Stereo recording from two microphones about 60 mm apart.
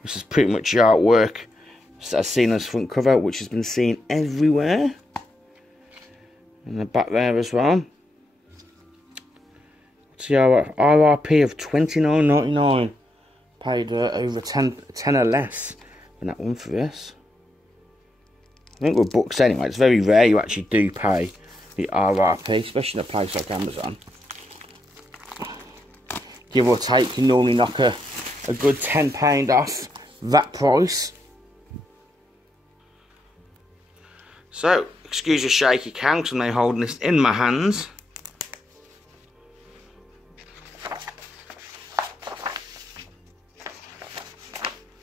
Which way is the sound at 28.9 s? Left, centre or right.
Right.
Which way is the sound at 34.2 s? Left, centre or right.
Centre.